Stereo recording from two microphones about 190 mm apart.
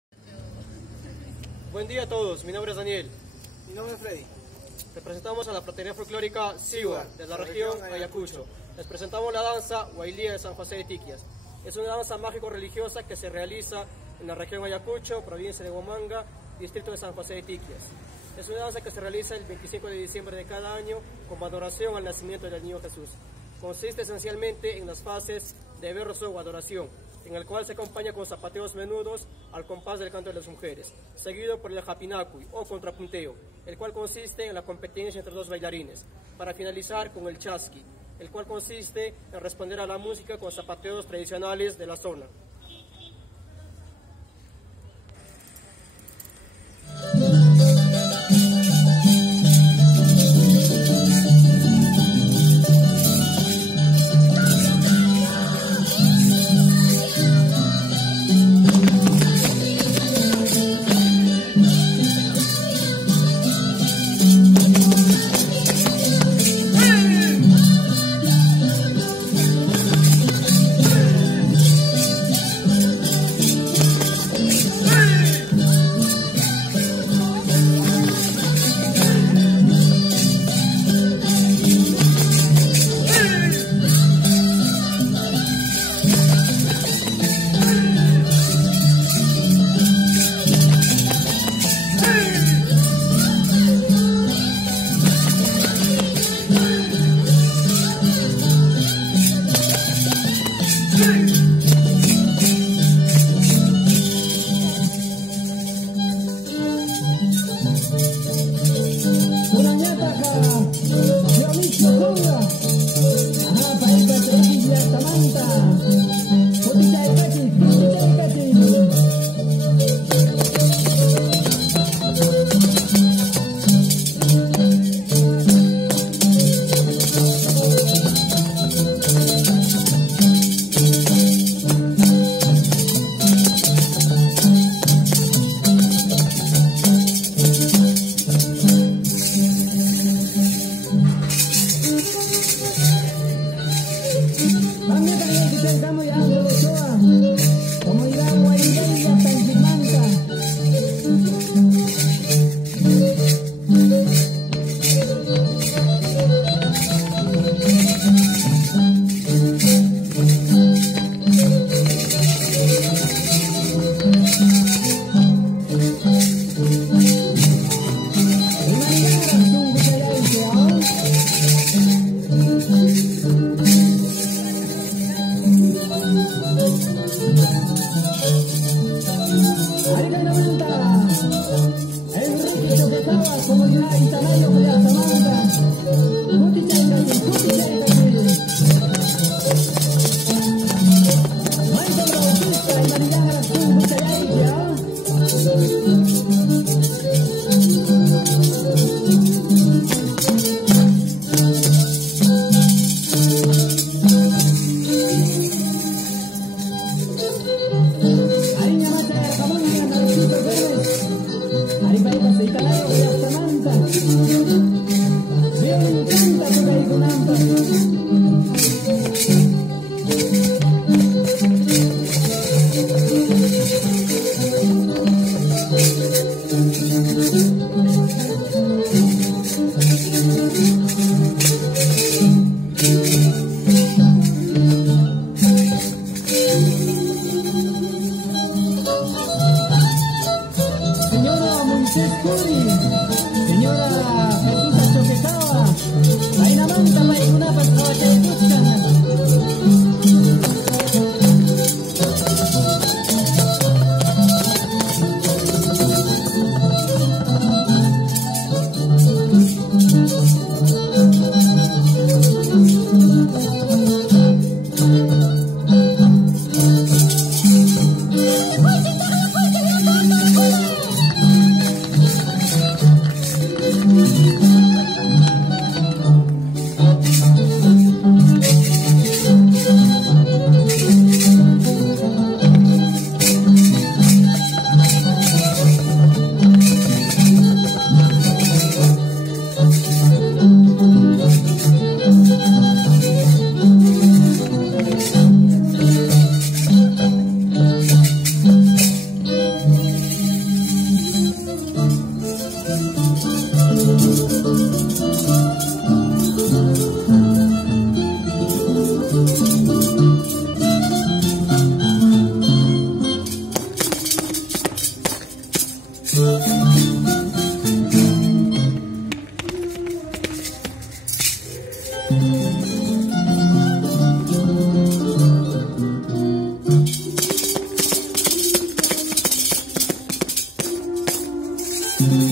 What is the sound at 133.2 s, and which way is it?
Music, centre (ahead or behind).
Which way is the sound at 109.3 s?
30° left (ahead or behind).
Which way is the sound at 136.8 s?
Centre (ahead or behind).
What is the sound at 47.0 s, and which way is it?
Music, 20° left (ahead or behind).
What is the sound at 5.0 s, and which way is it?
A man's voice, 5° right (ahead or behind).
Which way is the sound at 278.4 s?
Centre (ahead or behind).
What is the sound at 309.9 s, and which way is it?
Music, 25° left (ahead or behind).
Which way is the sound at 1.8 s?
5° right (ahead or behind).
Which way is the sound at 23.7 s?
10° right (ahead or behind).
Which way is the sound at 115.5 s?
20° left (ahead or behind).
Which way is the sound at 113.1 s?
15° left (ahead or behind).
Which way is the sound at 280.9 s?
Centre (ahead or behind).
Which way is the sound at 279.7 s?
25° left (ahead or behind).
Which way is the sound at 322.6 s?
30° left (ahead or behind).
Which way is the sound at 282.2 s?
25° left (ahead or behind).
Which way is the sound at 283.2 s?
Centre (ahead or behind).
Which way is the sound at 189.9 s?
Centre (ahead or behind).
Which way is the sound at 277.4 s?
25° left (ahead or behind).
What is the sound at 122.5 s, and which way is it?
Music, centre (ahead or behind).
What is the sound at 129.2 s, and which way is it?
Music, centre (ahead or behind).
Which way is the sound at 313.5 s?
Centre (ahead or behind).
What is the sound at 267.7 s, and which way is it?
Music, 30° left (ahead or behind).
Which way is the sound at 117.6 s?
20° left (ahead or behind).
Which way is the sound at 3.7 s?
15° left (ahead or behind).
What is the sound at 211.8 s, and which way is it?
Music, 20° left (ahead or behind).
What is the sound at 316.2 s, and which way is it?
Music, 30° left (ahead or behind).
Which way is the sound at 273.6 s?
30° left (ahead or behind).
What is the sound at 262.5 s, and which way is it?
Music, 30° left (ahead or behind).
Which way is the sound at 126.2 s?
Centre (ahead or behind).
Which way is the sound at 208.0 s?
20° left (ahead or behind).